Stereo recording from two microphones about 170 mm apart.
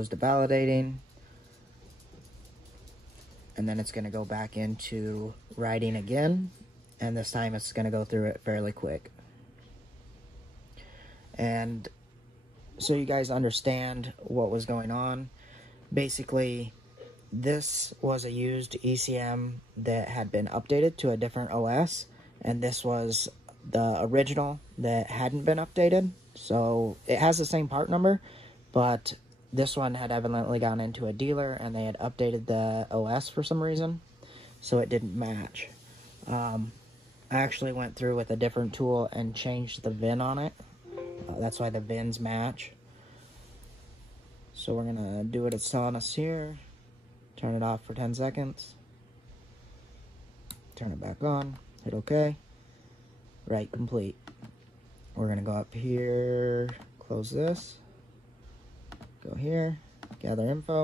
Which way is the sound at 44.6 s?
40° right (ahead or behind).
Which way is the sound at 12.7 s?
35° right (ahead or behind).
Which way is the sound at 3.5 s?
55° right (ahead or behind).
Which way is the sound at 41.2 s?
40° right (ahead or behind).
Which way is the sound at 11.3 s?
50° right (ahead or behind).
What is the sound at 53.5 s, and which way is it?
Speech, 40° right (ahead or behind).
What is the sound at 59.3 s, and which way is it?
Speech, 40° right (ahead or behind).